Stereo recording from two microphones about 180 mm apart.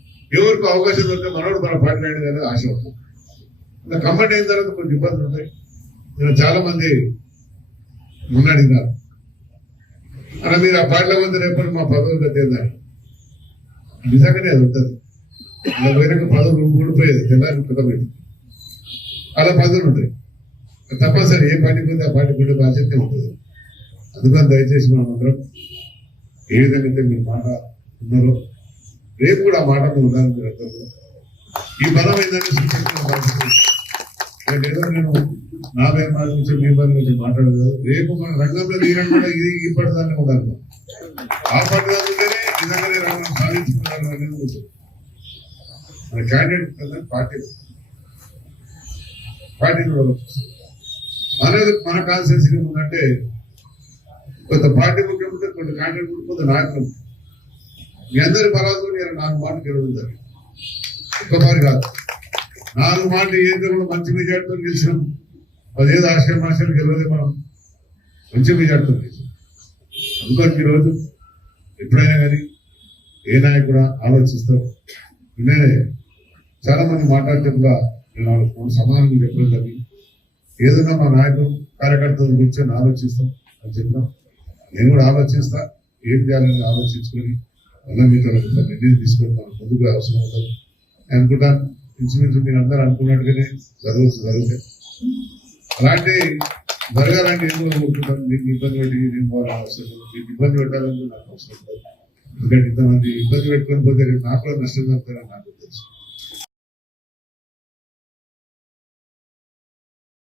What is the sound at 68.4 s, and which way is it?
Speech, 80° right.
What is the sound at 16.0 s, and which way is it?
A man's voice, 70° right (ahead or behind).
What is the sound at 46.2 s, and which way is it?
Speech, 75° right (ahead or behind).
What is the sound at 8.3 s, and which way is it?
A man's voice, 75° right (ahead or behind).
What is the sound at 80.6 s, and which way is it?
A man's voice, 80° right.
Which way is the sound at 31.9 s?
80° right.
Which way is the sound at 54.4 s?
80° right.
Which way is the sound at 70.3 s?
75° right (ahead or behind).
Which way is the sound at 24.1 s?
80° right.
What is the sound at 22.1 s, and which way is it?
A man's voice, 70° right (ahead or behind).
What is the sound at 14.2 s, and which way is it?
A man's voice, 75° right (ahead or behind).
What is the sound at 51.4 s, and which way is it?
A man's voice, 80° right.